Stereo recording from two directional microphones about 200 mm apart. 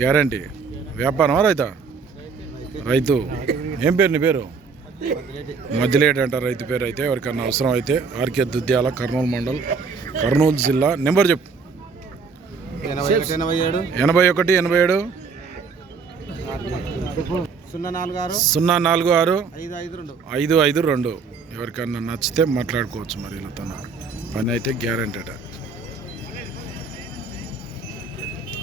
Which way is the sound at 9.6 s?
45° right (ahead or behind).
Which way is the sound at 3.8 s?
10° right (ahead or behind).